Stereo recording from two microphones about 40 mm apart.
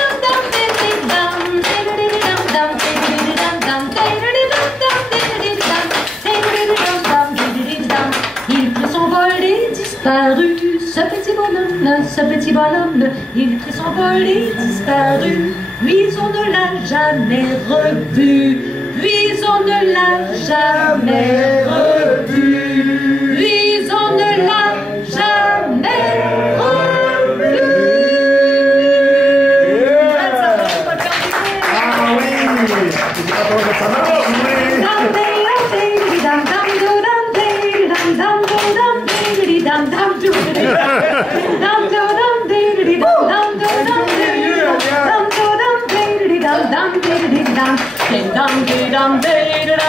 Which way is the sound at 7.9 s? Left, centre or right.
Centre.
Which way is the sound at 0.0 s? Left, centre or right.
Centre.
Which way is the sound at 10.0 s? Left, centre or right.
Centre.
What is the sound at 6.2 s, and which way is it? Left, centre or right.
Clapping, centre.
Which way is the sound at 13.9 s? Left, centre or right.
Centre.